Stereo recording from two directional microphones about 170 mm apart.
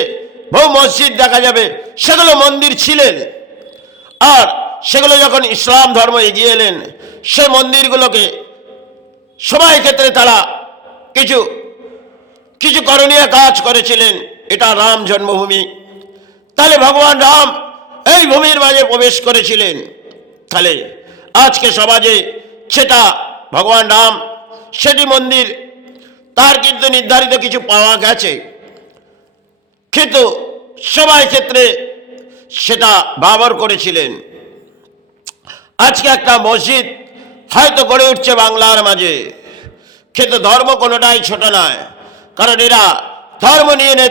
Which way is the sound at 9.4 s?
15° right (ahead or behind).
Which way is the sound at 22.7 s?
20° right (ahead or behind).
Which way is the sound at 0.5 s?
15° right (ahead or behind).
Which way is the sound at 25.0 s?
10° right (ahead or behind).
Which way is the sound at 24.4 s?
15° right (ahead or behind).